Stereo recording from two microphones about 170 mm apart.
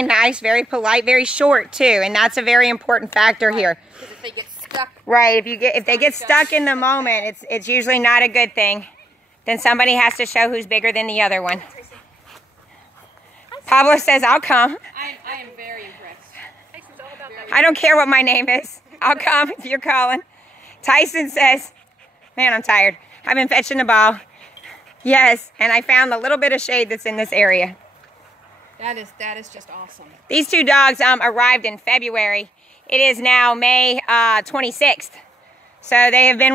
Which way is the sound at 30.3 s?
5° left (ahead or behind).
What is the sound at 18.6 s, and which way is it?
Speech, 5° left (ahead or behind).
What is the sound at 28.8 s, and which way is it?
A woman's voice, 40° right (ahead or behind).